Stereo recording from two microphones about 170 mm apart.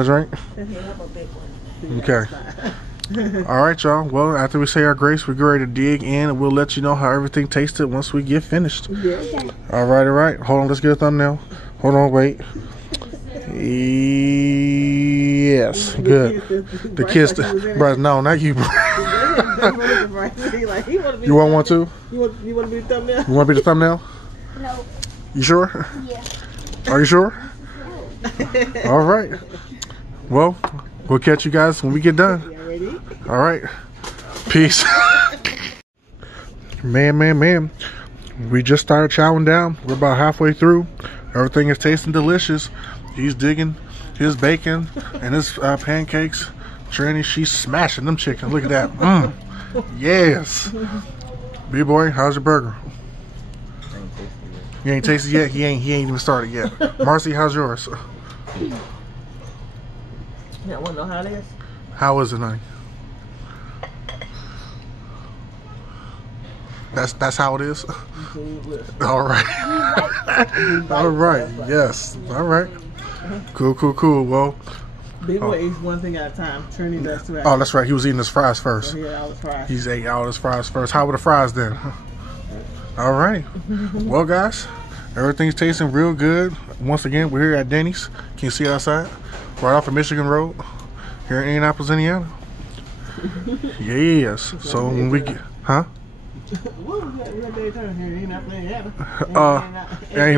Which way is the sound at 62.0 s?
10° right (ahead or behind).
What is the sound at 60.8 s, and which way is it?
Speech, 15° left (ahead or behind).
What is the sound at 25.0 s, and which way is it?
Speech, 20° left (ahead or behind).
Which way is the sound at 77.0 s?
20° left (ahead or behind).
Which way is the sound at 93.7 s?
10° left (ahead or behind).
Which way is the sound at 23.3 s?
30° left (ahead or behind).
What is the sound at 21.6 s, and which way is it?
Speech, 30° left (ahead or behind).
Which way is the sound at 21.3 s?
20° left (ahead or behind).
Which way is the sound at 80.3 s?
5° left (ahead or behind).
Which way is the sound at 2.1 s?
5° left (ahead or behind).